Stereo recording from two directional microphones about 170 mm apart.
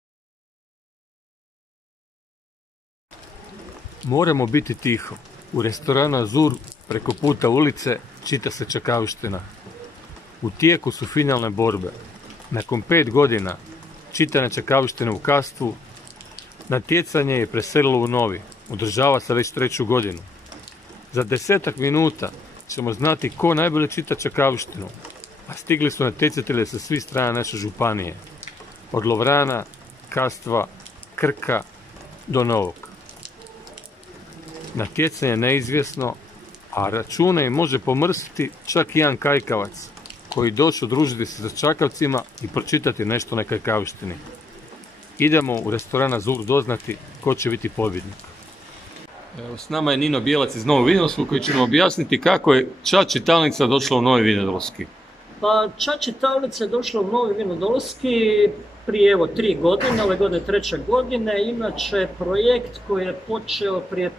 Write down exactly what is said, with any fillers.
Moramo biti tiho. U restoranu Azur, preko puta ulice, čita se čakavština. U tijeku su finalne borbe. Nakon pet godina, čitane čakavštine u Kastvu, natjecanje je preselilo u Novi. Održava se već treću godinu. Za desetak minuta ćemo znati ko najbolje čita čakavštinu, a stigli su natjecatelji sa svih strana naše županije. Od Lovrana, Kastva, Krka do Novog. Natjecanje je neizvjesno, a račune im može pomrsiti čak i jedan kajkavac, koji došao družiti se sa čakavcima i pročitati nešto na kajkavštini. Idemo u restoran Azur doznati ko će biti pobjednik. Evo, s nama je Nino Bijelac iz Novog Vinodolskog koji će nam objasniti kako je ča čitalnica došla u Novi Vinodolski. Pa ča čitalnica je došla u Novi Vinodolski prije evo tri godine, ove godine treće godine, inače projekt koji je počeo prije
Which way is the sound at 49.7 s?
Centre (ahead or behind).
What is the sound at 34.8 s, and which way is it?
Speech, 15° left (ahead or behind).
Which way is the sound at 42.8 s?
15° left (ahead or behind).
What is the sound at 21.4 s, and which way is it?
Speech, 15° left (ahead or behind).